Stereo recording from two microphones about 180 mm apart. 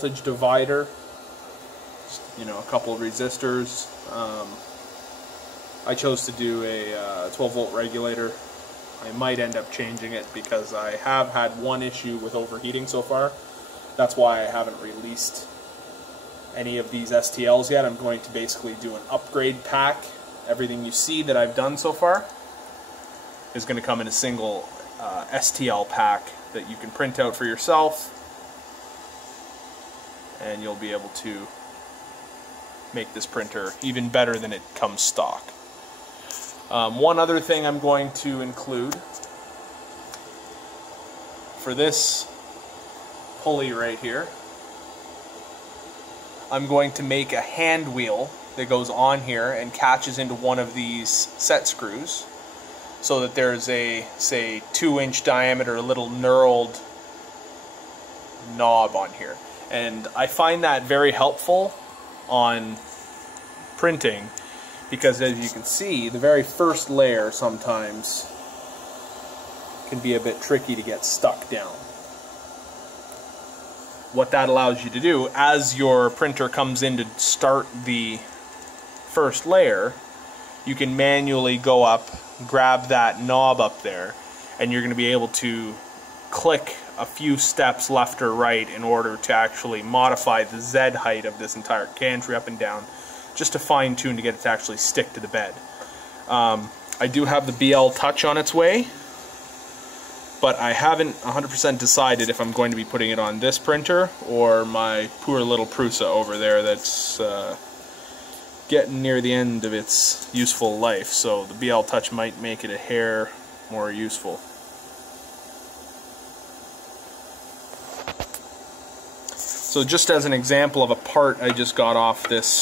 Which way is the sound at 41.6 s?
5° left (ahead or behind).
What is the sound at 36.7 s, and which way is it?
Speech, 5° left (ahead or behind).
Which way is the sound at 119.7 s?
15° right (ahead or behind).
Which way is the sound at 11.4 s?
25° right (ahead or behind).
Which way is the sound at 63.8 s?
5° right (ahead or behind).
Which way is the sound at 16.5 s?
20° right (ahead or behind).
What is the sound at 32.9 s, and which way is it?
Speech, centre (ahead or behind).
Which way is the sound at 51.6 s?
15° left (ahead or behind).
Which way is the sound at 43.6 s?
5° left (ahead or behind).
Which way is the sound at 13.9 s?
25° right (ahead or behind).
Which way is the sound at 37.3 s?
20° left (ahead or behind).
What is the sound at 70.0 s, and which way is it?
Speech, 15° right (ahead or behind).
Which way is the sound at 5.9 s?
15° left (ahead or behind).